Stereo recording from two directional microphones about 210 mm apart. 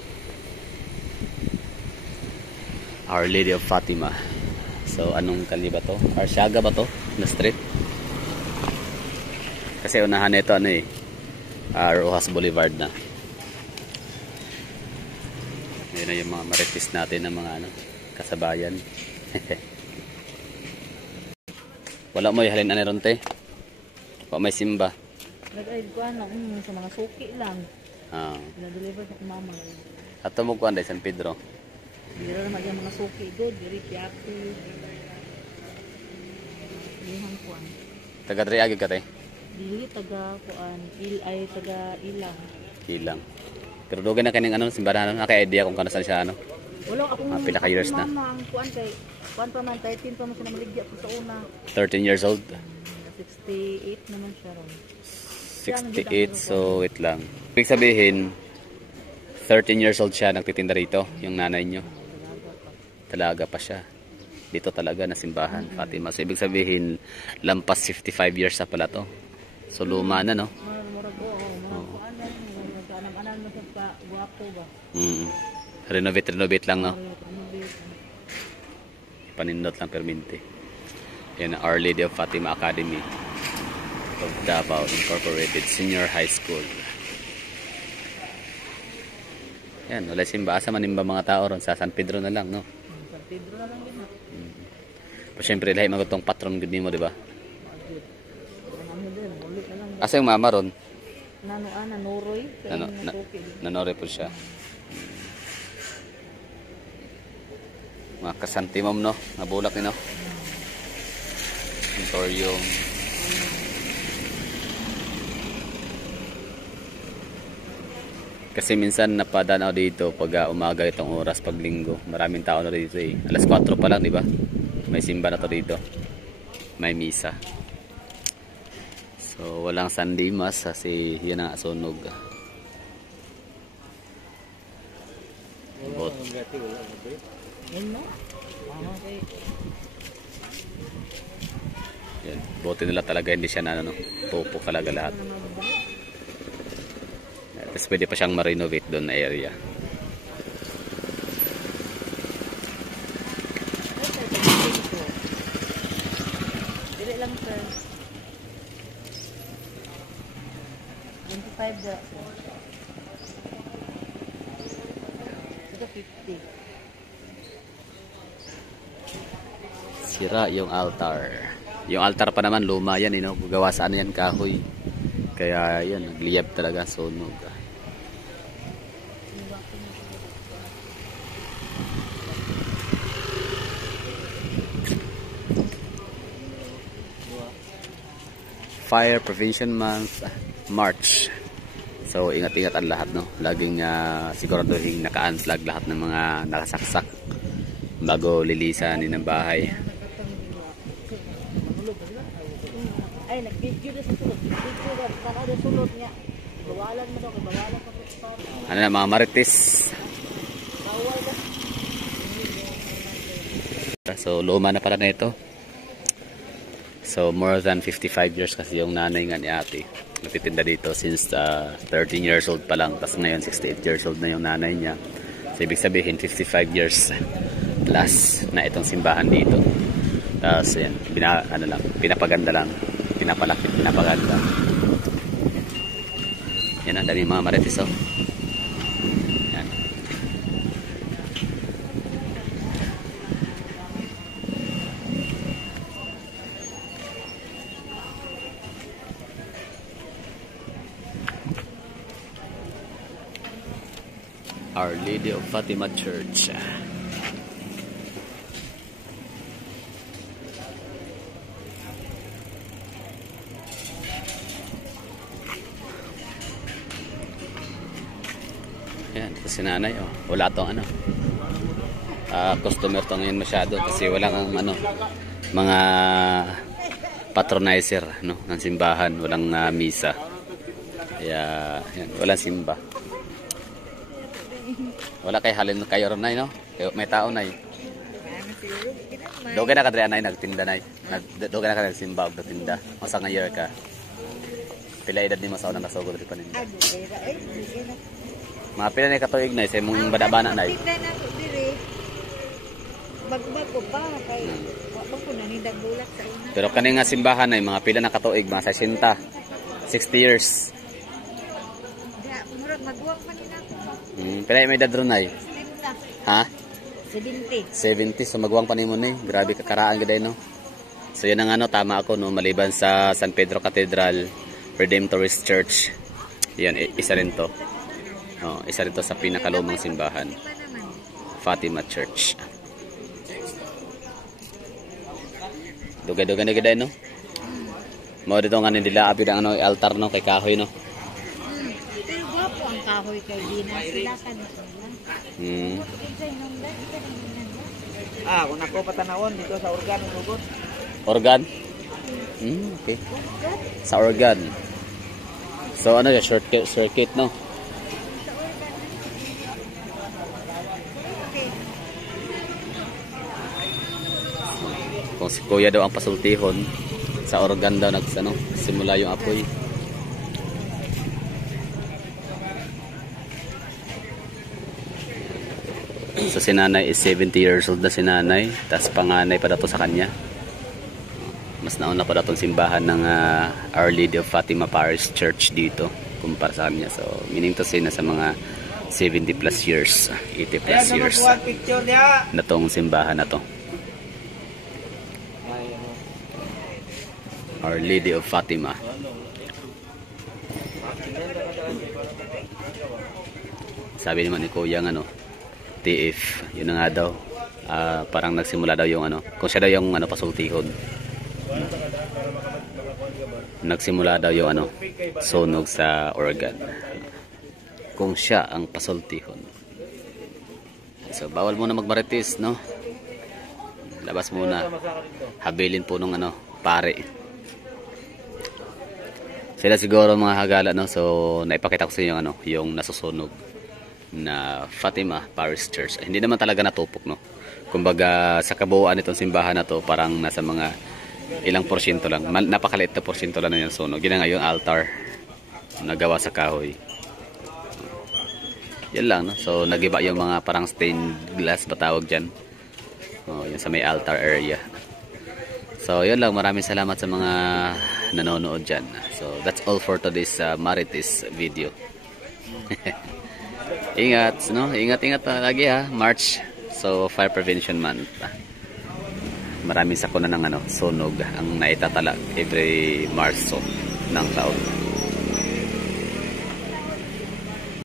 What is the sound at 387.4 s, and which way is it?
Speech, centre (ahead or behind).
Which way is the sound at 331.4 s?
5° left (ahead or behind).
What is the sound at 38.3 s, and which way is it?
A man's voice, centre (ahead or behind).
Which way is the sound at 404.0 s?
5° left (ahead or behind).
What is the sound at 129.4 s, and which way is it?
Speech, 5° left (ahead or behind).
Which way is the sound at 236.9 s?
5° left (ahead or behind).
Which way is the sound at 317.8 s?
15° left (ahead or behind).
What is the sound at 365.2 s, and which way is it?
Speech, 5° left (ahead or behind).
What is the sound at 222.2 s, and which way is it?
Speech, 5° right (ahead or behind).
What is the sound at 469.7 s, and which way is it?
Speech, 15° left (ahead or behind).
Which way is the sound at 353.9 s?
10° left (ahead or behind).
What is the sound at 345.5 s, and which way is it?
A man's voice, 10° left (ahead or behind).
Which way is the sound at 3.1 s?
5° left (ahead or behind).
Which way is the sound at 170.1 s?
20° left (ahead or behind).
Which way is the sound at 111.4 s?
50° left (ahead or behind).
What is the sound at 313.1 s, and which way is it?
Speech, 45° left (ahead or behind).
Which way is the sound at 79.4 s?
5° left (ahead or behind).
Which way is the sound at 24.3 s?
Centre (ahead or behind).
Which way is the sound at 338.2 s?
5° left (ahead or behind).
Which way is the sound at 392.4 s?
45° right (ahead or behind).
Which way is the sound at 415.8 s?
Centre (ahead or behind).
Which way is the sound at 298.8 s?
10° left (ahead or behind).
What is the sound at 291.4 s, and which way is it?
Speech, 5° left (ahead or behind).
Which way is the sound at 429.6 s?
10° left (ahead or behind).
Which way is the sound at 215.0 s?
45° right (ahead or behind).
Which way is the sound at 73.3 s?
40° right (ahead or behind).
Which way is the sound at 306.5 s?
5° left (ahead or behind).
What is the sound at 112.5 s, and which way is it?
Vehicle, 50° left (ahead or behind).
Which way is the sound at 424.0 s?
Centre (ahead or behind).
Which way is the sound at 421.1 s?
5° right (ahead or behind).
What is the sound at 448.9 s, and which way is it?
A man's voice, centre (ahead or behind).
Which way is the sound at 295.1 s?
20° left (ahead or behind).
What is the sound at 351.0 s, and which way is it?
Speech, centre (ahead or behind).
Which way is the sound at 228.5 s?
5° left (ahead or behind).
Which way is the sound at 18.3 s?
10° left (ahead or behind).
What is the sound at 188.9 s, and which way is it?
A man's voice, 15° left (ahead or behind).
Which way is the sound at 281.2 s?
5° left (ahead or behind).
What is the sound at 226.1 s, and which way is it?
Speech, 50° right (ahead or behind).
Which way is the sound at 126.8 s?
5° left (ahead or behind).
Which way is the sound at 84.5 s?
5° right (ahead or behind).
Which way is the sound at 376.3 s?
5° right (ahead or behind).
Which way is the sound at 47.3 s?
15° left (ahead or behind).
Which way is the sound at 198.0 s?
20° left (ahead or behind).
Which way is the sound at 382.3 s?
5° right (ahead or behind).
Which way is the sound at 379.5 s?
35° right (ahead or behind).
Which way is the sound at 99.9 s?
5° left (ahead or behind).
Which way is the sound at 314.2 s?
10° left (ahead or behind).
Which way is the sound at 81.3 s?
Centre (ahead or behind).